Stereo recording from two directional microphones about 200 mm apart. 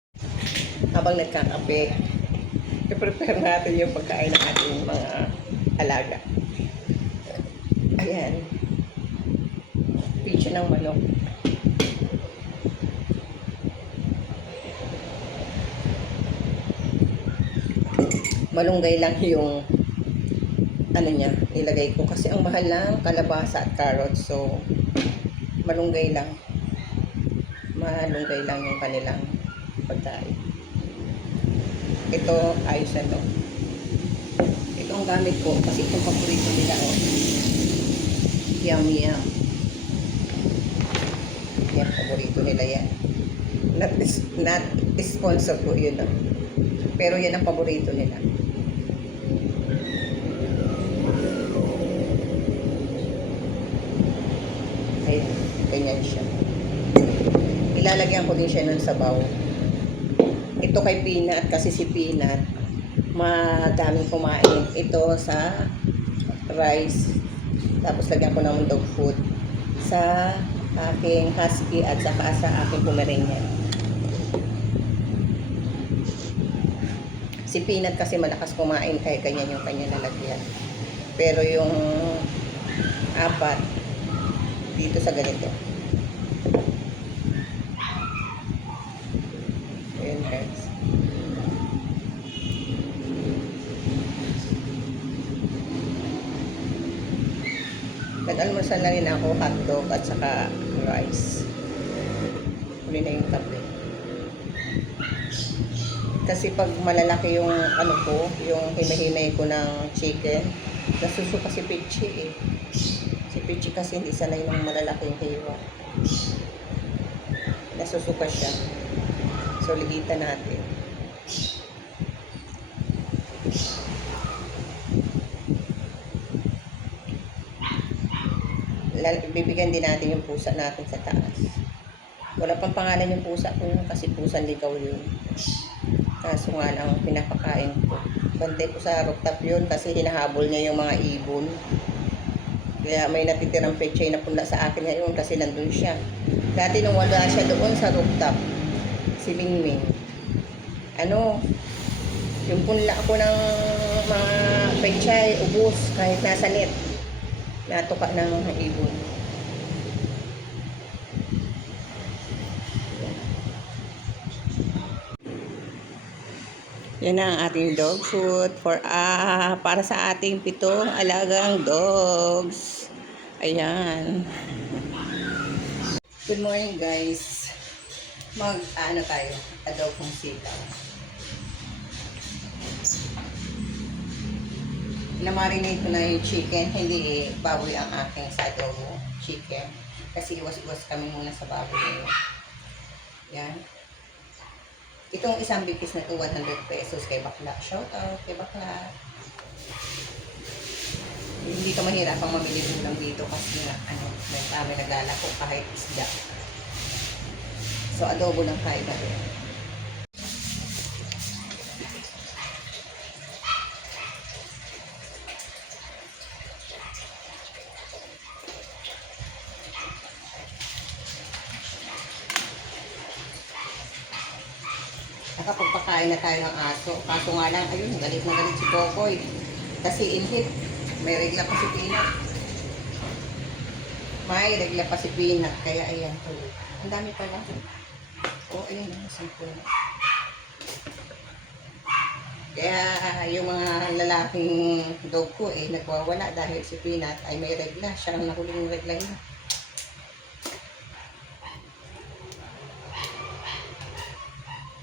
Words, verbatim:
habang nagkakape, i-prepare natin yung pagkain ng ating mga alaga. Ayan. Pizza ng manok. Malunggay lang yung ano niya, nilagay ko. Kasi ang mahal ng kalabasa at carrots. So, malunggay lang. Malunggay lang yung kanilang pagkain. Ito, ayos na to. Ito ang gamit ko. Kasi itong paborito nila. Oh. Yum, yum. Yan, paborito nila yan. Not, not sponsor ko yun. Oh. Pero yan ang paborito nila. Ayan, ganyan siya. Ilalagyan ko din siya ng sabaw. Ito kay Peanut, kasi si Peanut madaming kumain. Ito sa rice. Tapos lagyan ko ng dog food sa aking husky at saka sa aking Pomeranian. Si Peanut kasi malakas kumain, kaya ganyan yung kanya lalagyan. Pero yung apat dito sa ganito. Ayan guys. Nag-almusal na rin ako, hotdog at saka rice. Huli na yung kape. Kasi pag malalaki yung ano ko, yung himay-himay ko ng chicken, nasusuka si Pichi eh. Si Pichi kasi hindi sanay ng malalaking hiwa. Nasusuka siya. So, ligitan natin. Bibigyan din natin yung pusa natin sa taas. Wala pang pangalan yung pusa ko yun kasi pusang ligaw yun. Kaso nga lang pinapakain ko. Bantay ko sa rooftop yun kasi hinahabol niya yung mga ibon. Kaya may natitirang pechay na punla sa akin ngayon kasi nandun siya. Dati nung wala siya doon sa rooftop, si Mingming, ano, yung punla ako ng mga pechay, ubos, kahit nasa net. Natuka ng mga ibon. Yan na ang ating dog food for ah, para sa ating pitong alagang dogs. Ayan. Good morning guys. Mag ano tayo, adobong sitaw. Na-marinate ko na yung chicken, hindi baboy ang aking sa adobo chicken. Kasi iwas-iwas kami muna sa baboy ngayon. Yan. Itong isang bikis na ito, one hundred pesos kay Bakla. Shout out kay Bakla. Hindi ka mahirapang mamili lang dito kasi na, ano, may kami naglalako kahit isda. So, adobo lang kahit na rin. Nakapagpakain na tayo ng aso. Kaso nga lang, ayun, galit na galit si Kokoy. Kasi inhit, may regla pa si Peanut. May regla pa si Peanut. Kaya ayan, tuloy. Ang dami pa lang. O, oh, ayun, sampo na. Kaya yung mga lalaking dog ko eh, nagwawala dahil si Peanut ay may regla. Siya ang nahuling regla niya.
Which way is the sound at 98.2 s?
20° left (ahead or behind).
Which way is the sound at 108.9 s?
15° left (ahead or behind).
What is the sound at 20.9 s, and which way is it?
A man's voice, 20° left (ahead or behind).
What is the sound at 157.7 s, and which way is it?
Speech, 15° left (ahead or behind).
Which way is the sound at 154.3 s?
20° left (ahead or behind).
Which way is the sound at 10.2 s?
20° left (ahead or behind).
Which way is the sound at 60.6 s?
20° left (ahead or behind).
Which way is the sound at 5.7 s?
20° left (ahead or behind).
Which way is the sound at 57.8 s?
20° left (ahead or behind).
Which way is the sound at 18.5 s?
20° left (ahead or behind).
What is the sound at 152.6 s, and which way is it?
Speech, 15° left (ahead or behind).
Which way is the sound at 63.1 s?
20° left (ahead or behind).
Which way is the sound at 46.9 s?
15° left (ahead or behind).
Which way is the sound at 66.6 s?
20° left (ahead or behind).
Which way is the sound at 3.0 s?
20° left (ahead or behind).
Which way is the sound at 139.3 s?
15° left (ahead or behind).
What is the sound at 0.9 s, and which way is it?
A man's voice, 20° left (ahead or behind).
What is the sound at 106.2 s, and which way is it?
Speech, 15° left (ahead or behind).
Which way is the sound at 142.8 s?
15° left (ahead or behind).